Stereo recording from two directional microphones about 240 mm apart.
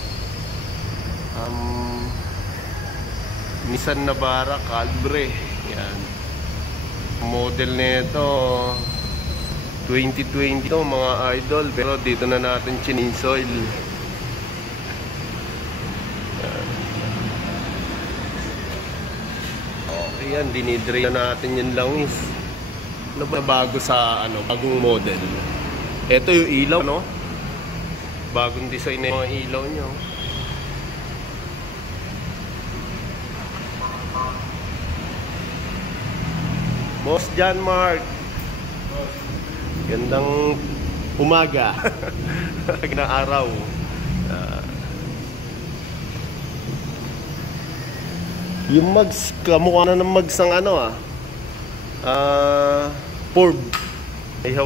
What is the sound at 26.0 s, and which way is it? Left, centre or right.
Speech, centre.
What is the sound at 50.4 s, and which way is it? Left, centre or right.
Speech, centre.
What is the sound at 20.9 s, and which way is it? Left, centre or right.
Speech, centre.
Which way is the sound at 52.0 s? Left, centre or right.
Centre.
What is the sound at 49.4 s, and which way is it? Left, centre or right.
Speech, left.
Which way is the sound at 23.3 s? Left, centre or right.
Centre.